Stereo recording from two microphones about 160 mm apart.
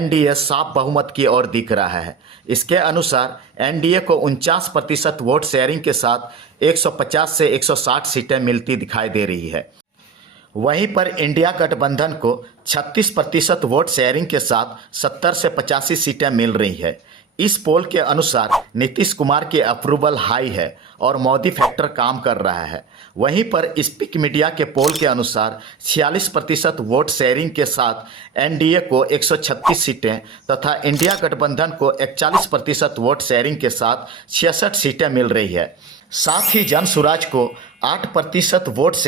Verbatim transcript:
NDA साफ बहुमत की ओर दिख रहा है। इसके अनुसार एनडीए को उनचास प्रतिशत वोट शेयरिंग के साथ एक सौ पचास से एक सौ साठ सीटें मिलती दिखाई दे रही है। वहीं पर इंडिया गठबंधन को छत्तीस प्रतिशत वोट शेयरिंग के साथ सत्तर से पचासी सीटें मिल रही है। इस पोल के अनुसार नीतीश कुमार की अप्रूवल हाई है और मोदी फैक्टर काम कर रहा है। वहीं पर स्पीक मीडिया के पोल के अनुसार छियालीस प्रतिशत वोट शेयरिंग के साथ एनडीए को एक सौ छत्तीस सीटें तथा इंडिया गठबंधन को इकतालीस प्रतिशत वोट शेयरिंग के साथ छियासठ सीटें मिल रही है। साथ ही जनसुराज को आठ प्रतिशत वोट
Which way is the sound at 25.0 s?
35° right (ahead or behind).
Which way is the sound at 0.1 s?
35° right (ahead or behind).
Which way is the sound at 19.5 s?
35° right (ahead or behind).